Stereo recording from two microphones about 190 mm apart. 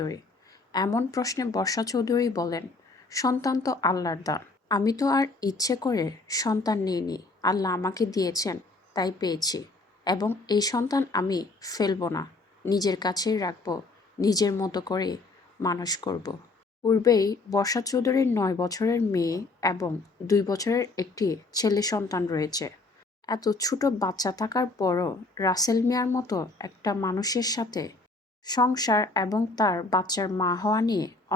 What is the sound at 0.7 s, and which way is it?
A woman's voice, 20° left (ahead or behind).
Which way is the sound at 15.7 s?
20° left (ahead or behind).